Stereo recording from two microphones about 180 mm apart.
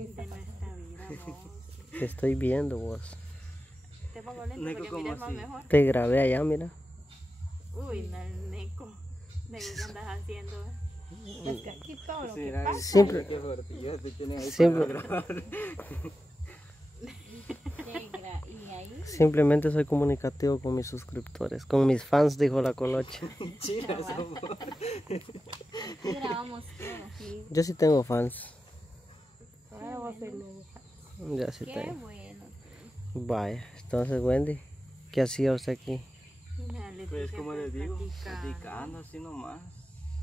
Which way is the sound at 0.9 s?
10° left (ahead or behind).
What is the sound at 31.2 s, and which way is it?
Speech, centre (ahead or behind).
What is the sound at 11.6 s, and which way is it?
Speech, 45° right (ahead or behind).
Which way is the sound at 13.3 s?
30° left (ahead or behind).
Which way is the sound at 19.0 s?
15° left (ahead or behind).